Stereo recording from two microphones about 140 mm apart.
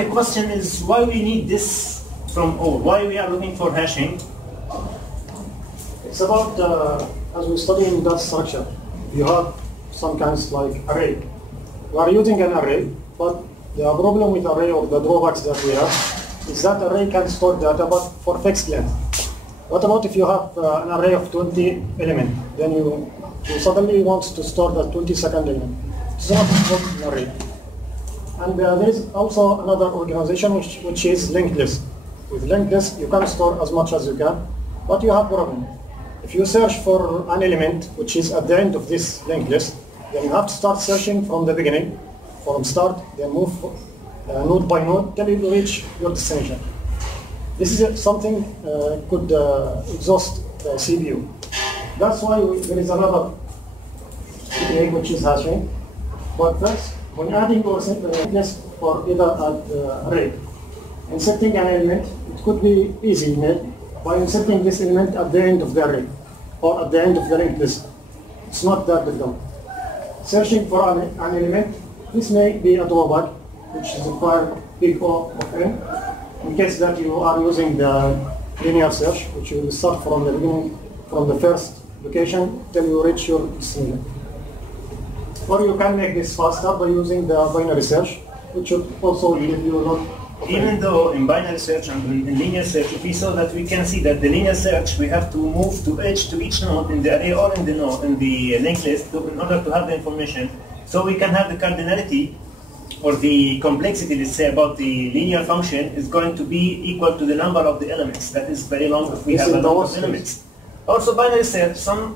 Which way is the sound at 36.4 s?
Centre (ahead or behind).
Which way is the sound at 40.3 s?
Centre (ahead or behind).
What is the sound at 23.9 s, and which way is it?
Speech, centre (ahead or behind).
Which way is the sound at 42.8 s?
Centre (ahead or behind).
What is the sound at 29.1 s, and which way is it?
Speech, centre (ahead or behind).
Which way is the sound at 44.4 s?
Centre (ahead or behind).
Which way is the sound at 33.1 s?
Centre (ahead or behind).